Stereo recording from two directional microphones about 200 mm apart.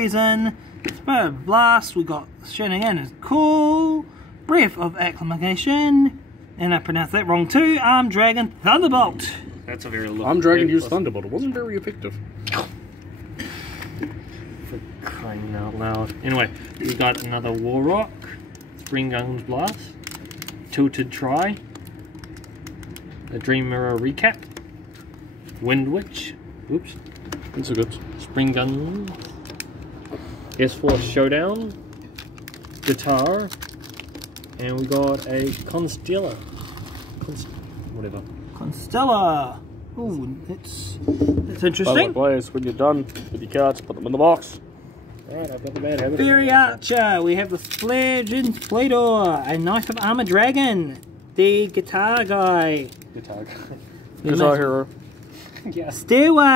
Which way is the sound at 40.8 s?
20° right (ahead or behind).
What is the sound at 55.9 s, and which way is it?
Speech, 20° right (ahead or behind).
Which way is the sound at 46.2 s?
25° right (ahead or behind).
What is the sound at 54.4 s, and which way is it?
Speech, 5° right (ahead or behind).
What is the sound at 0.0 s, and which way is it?
Speech, 25° right (ahead or behind).